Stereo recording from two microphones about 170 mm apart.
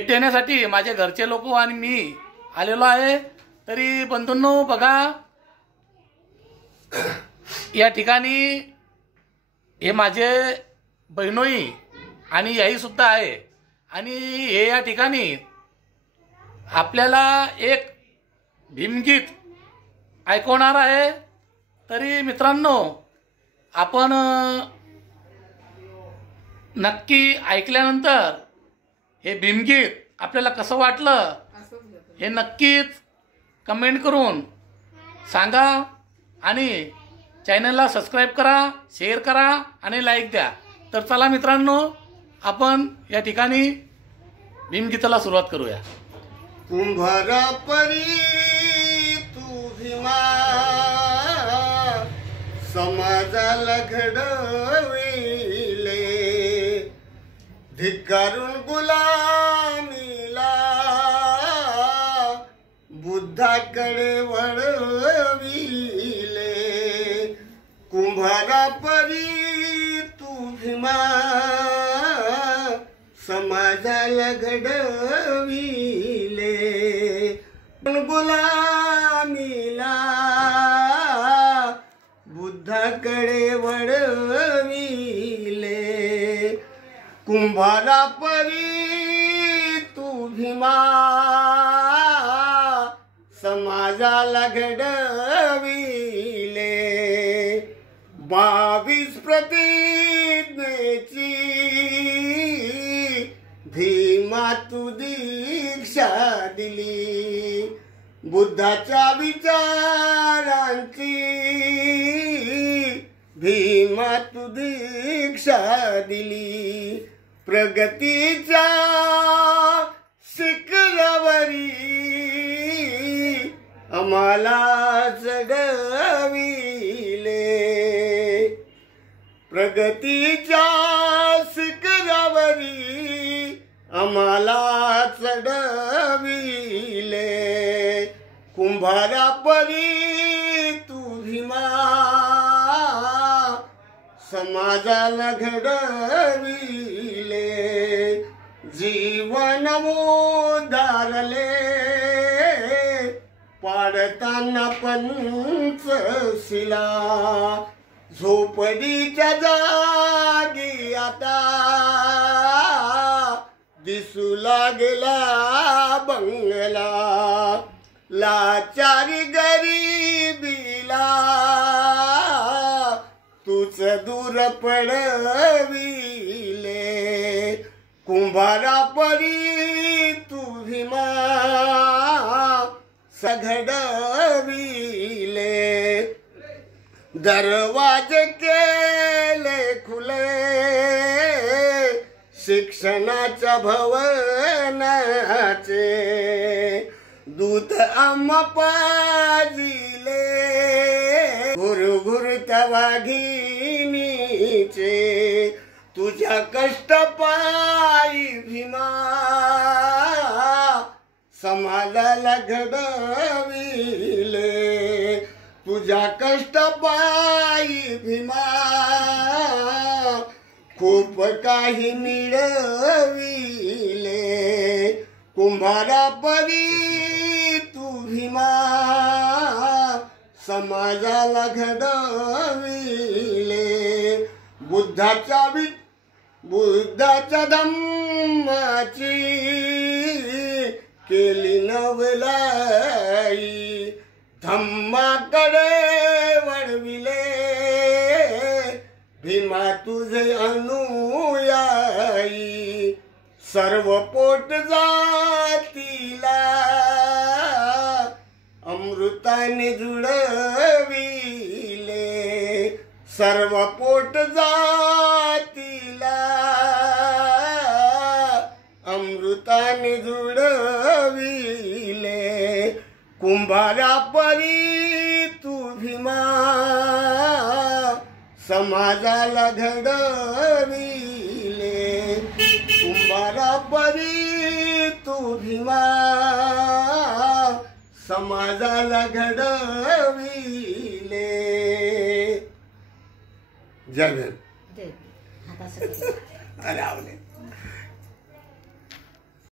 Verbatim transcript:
भेटण्यासाठी माझे घरचे लोक आणि मी आलेलो आहे। तरी बंधूंनो बघा, या ठिकाणी हे माझे बहिणोई आणि याई सुद्धा आहे आणि हे या ठिकाणी आपल्याला एक भीमगीत ऐकवणार आहे। तरी मित्रांनो, आपण नक्की ऐकल्यानंतर हे भीमगीत आपल्याला कसं वाटलं हे नक्कीच कमेंट करून सांगा आणि चॅनलला सबस्क्राइब करा, शेअर करा आणि लाईक द्या। तर चला मित्रांनो, आपण या ठिकाणी भीमगीताला सुरुवात करूया। कुंभारा परी तू भीमा, समाजाला घडविले, धिक्कारून गुलामीला बुद्धाकडे वळविले। कुंभारा परी तू भीमा, समाजाला घडविले, गुलामीला बुद्धाकडे वळविले। कुंभारा परी तू भीमा, समाजाला घडविले, बावीस प्रतिज्ञेची भीमा तू दीक्षा दिली, बुद्धाच्या विचारांची भीमा तू दीक्षा दिली। प्रगतीच्या शिखरावरी आम्हाला चढविले, प्रगतीच्या शिखरावरी आम्हाला चढविले। कुंभारा परी तू भीमा, समाजाला घडविले, जीवन उदारले, पाडताना पंचशिला, झोपडीच्या जागी आता दिसू लागला बंगला, लाचारी गरिबीला तूच दूर पडविले। कुंभारा परी तू भीमा, सघडविले, दरवाजे केले खुले, शिक्षणाच्या भवनाचे, दूत आम्हा पाजिले, घुरघुरत्या वाघिणीचे, तुझ्या कष्टपायी भीमा, समाजाला घडविले, तुझ्या कष्टपायी भीमा, खूप काही मिळविले। कुंभारा परी तू भीमा, समाजाला घडविले, बुद्धाच्या वि बुद्धाच्या धम्माची केली नवलाई, धम्माकडे वळविले, भीमा तुझे अनुयायी, सर्व पोट जातीला अमृताने जुळविले, सर्व पोट जातीला अमृताने जुळविले। कुंभारा परी तू भीमा, समाजाला घडविले, कुंभारा परी तू भीमा, समाजाला घडविले। जय भीम। अरे आवले।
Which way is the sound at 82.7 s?
5° left (ahead or behind).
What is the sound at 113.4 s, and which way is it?
Mantra, 15° left (ahead or behind).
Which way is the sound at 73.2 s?
15° left (ahead or behind).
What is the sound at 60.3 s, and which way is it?
Singing, 10° left (ahead or behind).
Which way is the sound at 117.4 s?
15° left (ahead or behind).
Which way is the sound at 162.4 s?
15° left (ahead or behind).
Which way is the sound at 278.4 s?
20° left (ahead or behind).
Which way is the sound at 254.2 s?
Centre (ahead or behind).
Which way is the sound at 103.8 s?
15° left (ahead or behind).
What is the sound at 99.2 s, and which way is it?
Female singing, 20° left (ahead or behind).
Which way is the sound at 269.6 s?
10° left (ahead or behind).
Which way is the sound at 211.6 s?
5° left (ahead or behind).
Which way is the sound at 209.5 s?
5° left (ahead or behind).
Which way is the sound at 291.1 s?
Centre (ahead or behind).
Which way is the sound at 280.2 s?
20° left (ahead or behind).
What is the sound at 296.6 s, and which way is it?
Speech, 10° left (ahead or behind).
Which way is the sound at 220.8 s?
15° left (ahead or behind).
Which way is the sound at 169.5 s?
5° left (ahead or behind).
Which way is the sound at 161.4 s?
45° left (ahead or behind).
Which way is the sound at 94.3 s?
5° right (ahead or behind).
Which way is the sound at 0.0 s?
5° right (ahead or behind).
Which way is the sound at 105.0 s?
15° left (ahead or behind).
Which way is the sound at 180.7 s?
Centre (ahead or behind).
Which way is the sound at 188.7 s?
Centre (ahead or behind).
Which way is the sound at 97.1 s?
20° left (ahead or behind).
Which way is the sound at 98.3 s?
25° left (ahead or behind).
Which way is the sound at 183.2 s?
5° left (ahead or behind).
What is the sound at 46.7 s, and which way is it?
Male singing, 15° left (ahead or behind).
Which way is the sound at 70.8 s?
20° left (ahead or behind).